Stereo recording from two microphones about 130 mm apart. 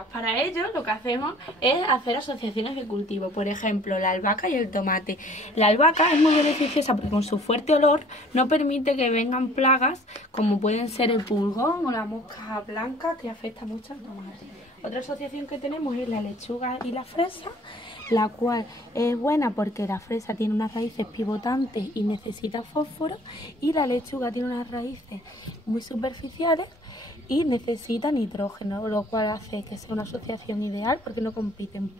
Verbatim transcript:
Para ello lo que hacemos es hacer asociaciones de cultivo, por ejemplo la albahaca y el tomate. La albahaca es muy beneficiosa porque con su fuerte olor no permite que vengan plagas como pueden ser el pulgón o la mosca blanca, que afecta mucho al tomate. Otra asociación que tenemos es la lechuga y la fresa, la cual es buena porque la fresa tiene unas raíces pivotantes y necesita fósforo, y la lechuga tiene unas raíces muy superficiales y necesita nitrógeno, lo cual hace que sea una asociación ideal porque no compiten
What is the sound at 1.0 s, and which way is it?
A woman's voice, 35° left (ahead or behind).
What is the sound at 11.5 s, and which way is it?
Speech, 25° left (ahead or behind).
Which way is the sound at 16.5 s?
50° left (ahead or behind).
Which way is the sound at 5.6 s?
55° left (ahead or behind).